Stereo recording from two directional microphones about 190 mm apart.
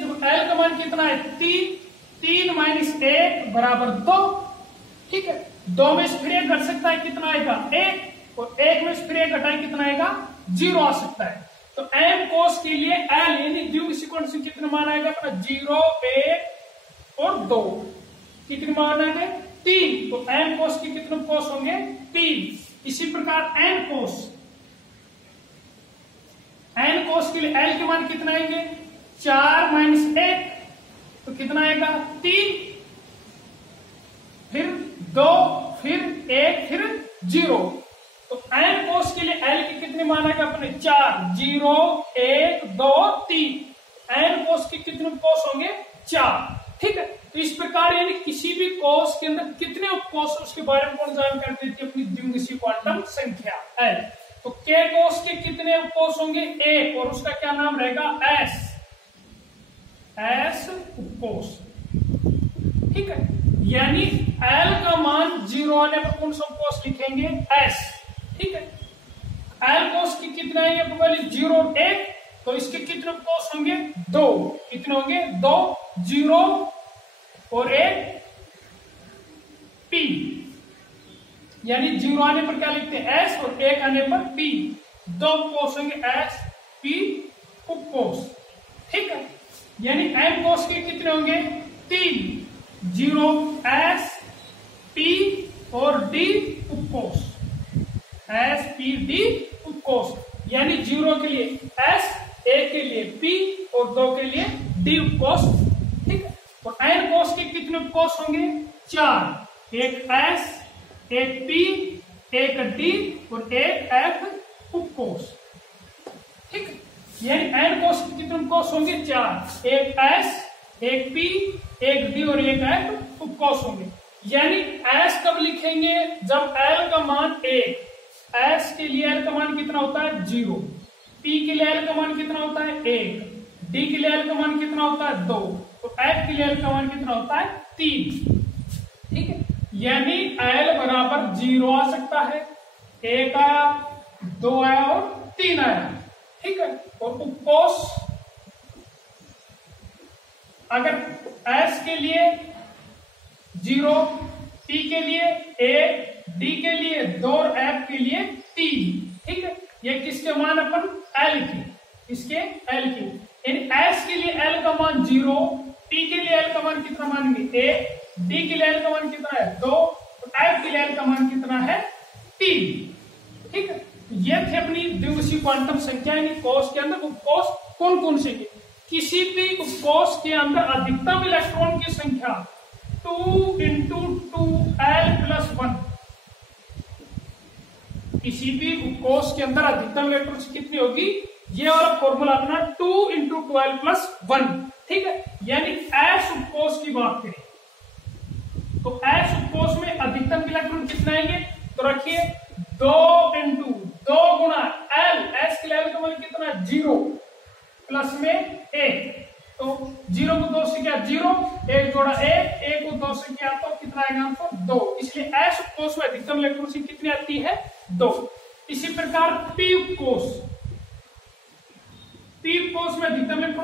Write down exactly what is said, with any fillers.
L का मान कितना है तीन, तीन माइनस एक बराबर दो। ठीक है, दो में से फिर एक घट सकता है, कितना आएगा एक, और एक में से फिर एक घटाए कितना आएगा जीरो आ सकता है। तो एम कोस के लिए एल यानी द्विघात सीक्वेंस में कितना मान आएगा अपना जीरो, एक और दो, कितने मान आएंगे तीन। तो एम कोस के कितने कोस होंगे तीन। इसी प्रकार एन कोस, एन कोस के लिए एल के मान कितना आएंगे चार माइनस एक, तो कितना आएगा तीन, फिर दो, फिर एक, फिर जीरो। तो एन कोस के लिए एल के कितने मान आएगा अपने चार, जीरो, एक, दो, तीन। एन कोस के कितने कोस होंगे चार। ठीक है, तो इस प्रकार यानी किसी भी कोस के अंदर कितने उपकोष उसके बारे में कौन जानकारी देती है अपनी द्विघात क्वांटम संख्या एल। तो के कोस के कितने उपकोष होंगे एक, और उसका क्या नाम रहेगा एस, एस उपकोष। ठीक है, यानी एल का मान जीरो आने पर कौन सा उपकोष लिखेंगे एस। ठीक है, एल कोस की कितना है पहले जीरो और एक, तो इसके कितने उपकोष होंगे दो, कितने होंगे दो, जीरो और एक पी, यानी जीरो आने पर क्या लिखते हैं एस और एक आने पर पी। दो उपकोष होंगे एस पी उपकोष। ठीक है, यानी एम कोस के कितने होंगे तीन, जीरो एस पी और डी उपकोष, एस पी डी उपकोष। यानी जीरो के लिए एस, एक के लिए पी और दो के लिए डी उपकोष। ठीक है, तो एन कोस के कितने उपकोष होंगे चार, एक एस, एक पी, एक डी और एक एफ उपकोष। ठीक है, यानी एन कोस के कितने उपकोष होंगे चार, एक एस, एक पी, एक डी और एक एफ उपकोष होंगे। यानी एस कब लिखेंगे जब एल का मान एक, एस के लिए एल का मान कितना होता है जीरो, पी के लिए एल का मान कितना होता है एक, डी के लिए एल का मान कितना होता है दो, तो एफ के लिए एल का मान कितना होता है तीन। ठीक है, यानी एल बराबर जीरो आ सकता है, एक आया, दो आया और तीन आया। ठीक है, और उपकोष अगर एस के लिए जीरो, पी के लिए एक, डी के लिए दो और एफ के लिए तीन। ठीक है, ये किसके मान अपन एल के, इसके एल के। इन एस के लिए एल का मान जीरो, पी के लिए एल का मान कितना मानेंगे एक, डी के लिए एल का मान कितना है दो, तो एफ के लिए एल का मान कितना है तीन। ठीक है, ये थे अपनी द्विघात क्वांटम संख्या, यानी कोष के अंदर उपकोष कौन कौन से। किसी भी उपकोष के अंदर अधिकतम इलेक्ट्रॉन की संख्या two into two L plus one. किसी भी उपकोष के अंदर अधिकतम इलेक्ट्रॉन कितनी होगी, ये वाला फॉर्मूला अपना two into twelve plus one. ठीक है, यानी एस उपकोष की बात करें तो एस उपकोष में अधिकतम इलेक्ट्रॉन कितना आएंगे, तो रखिए दो इंटू दो गुणा एल, एस के एल का मान कितना जीरो प्लस में एक, तो जीरो को दो से क्या जीरो, एक जोड़ा एक, एक को दो से क्या तो कितना आएगा आपको दो, इसलिए एस उपकोष में अधिकतम इलेक्ट्रॉन कितनी आती है दो। इसी प्रकार पी उपकोष, पी उपकोष में अधिकतम इलेक्ट्रॉन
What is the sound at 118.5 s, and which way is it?
A woman's voice, 15° right (ahead or behind).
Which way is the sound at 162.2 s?
Centre (ahead or behind).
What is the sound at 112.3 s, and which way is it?
A woman's voice, centre (ahead or behind).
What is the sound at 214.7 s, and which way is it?
A woman's voice, 10° left (ahead or behind).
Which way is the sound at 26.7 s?
15° right (ahead or behind).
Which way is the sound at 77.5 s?
5° right (ahead or behind).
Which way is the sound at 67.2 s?
10° right (ahead or behind).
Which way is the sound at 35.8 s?
5° right (ahead or behind).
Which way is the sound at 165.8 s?
5° left (ahead or behind).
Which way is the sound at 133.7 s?
5° right (ahead or behind).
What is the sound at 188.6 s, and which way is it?
A man's voice, centre (ahead or behind).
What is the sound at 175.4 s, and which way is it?
A man's voice, 15° right (ahead or behind).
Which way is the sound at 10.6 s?
15° right (ahead or behind).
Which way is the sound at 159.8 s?
5° left (ahead or behind).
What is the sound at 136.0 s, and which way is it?
A woman's voice, 5° right (ahead or behind).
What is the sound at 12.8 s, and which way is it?
A man's voice, 10° right (ahead or behind).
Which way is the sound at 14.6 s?
10° right (ahead or behind).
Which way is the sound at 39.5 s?
10° right (ahead or behind).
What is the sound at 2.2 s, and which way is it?
A man's voice, 10° right (ahead or behind).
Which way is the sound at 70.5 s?
10° right (ahead or behind).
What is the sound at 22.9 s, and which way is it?
A woman's voice, 20° right (ahead or behind).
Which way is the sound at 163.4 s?
5° left (ahead or behind).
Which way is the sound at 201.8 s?
5° left (ahead or behind).